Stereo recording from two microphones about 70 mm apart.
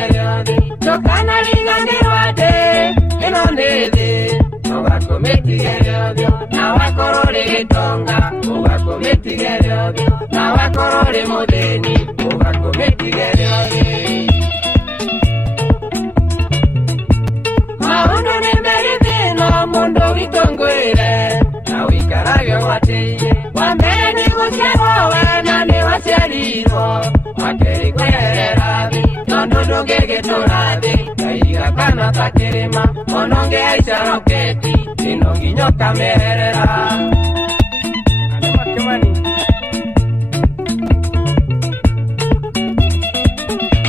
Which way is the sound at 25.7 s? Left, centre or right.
Left.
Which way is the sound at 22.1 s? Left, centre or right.
Left.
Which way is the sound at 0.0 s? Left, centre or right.
Left.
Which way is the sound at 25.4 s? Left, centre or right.
Centre.